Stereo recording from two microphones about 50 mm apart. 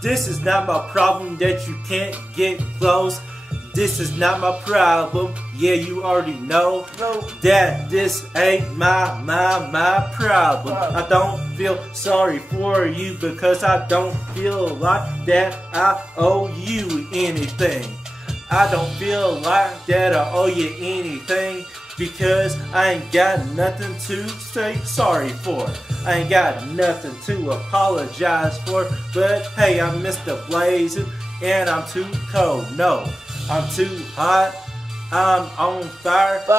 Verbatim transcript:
This is not my problem that you can't get close. This is not my problem. Yeah, you already know no. that this ain't my, my, my problem. I don't feel sorry for you because I don't feel like that I owe you anything. I don't feel like that I owe you anything because I ain't got nothing to say sorry for. I ain't got nothing to apologize for. But hey, I'm Mister Blazing and I'm too cold. No, I'm too hot. I'm on fire.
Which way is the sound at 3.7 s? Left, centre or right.
Centre.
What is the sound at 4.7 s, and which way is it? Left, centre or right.
Speech, centre.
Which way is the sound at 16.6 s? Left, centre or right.
Centre.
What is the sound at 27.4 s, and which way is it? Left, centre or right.
Music, centre.